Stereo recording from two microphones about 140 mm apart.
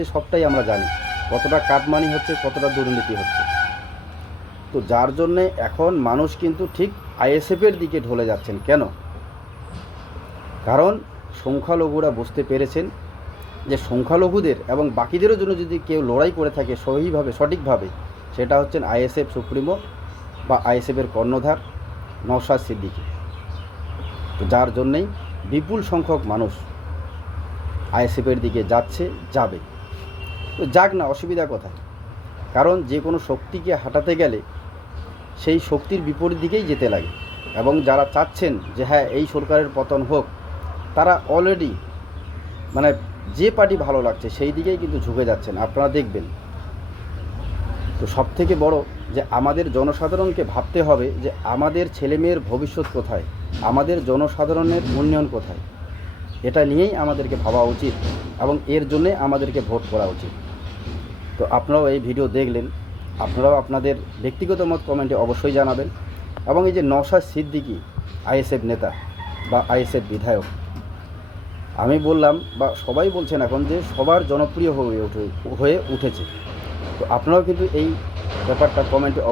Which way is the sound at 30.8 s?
40° right (ahead or behind).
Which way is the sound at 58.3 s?
30° right (ahead or behind).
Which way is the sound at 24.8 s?
40° right (ahead or behind).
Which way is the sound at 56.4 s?
35° right (ahead or behind).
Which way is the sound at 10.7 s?
40° right (ahead or behind).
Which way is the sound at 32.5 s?
40° right (ahead or behind).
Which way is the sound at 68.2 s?
30° right (ahead or behind).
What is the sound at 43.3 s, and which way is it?
Speech, 40° right (ahead or behind).